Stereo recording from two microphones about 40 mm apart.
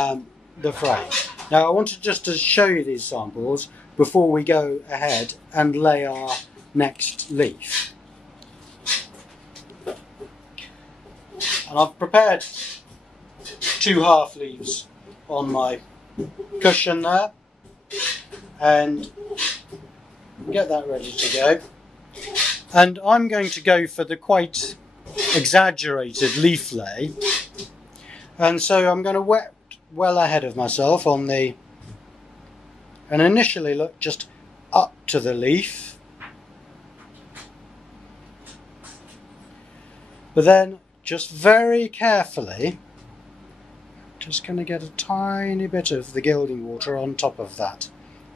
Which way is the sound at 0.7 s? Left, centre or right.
Centre.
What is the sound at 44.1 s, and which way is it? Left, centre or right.
Speech, left.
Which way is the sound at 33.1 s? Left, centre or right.
Left.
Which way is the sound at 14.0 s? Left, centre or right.
Left.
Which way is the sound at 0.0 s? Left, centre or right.
Left.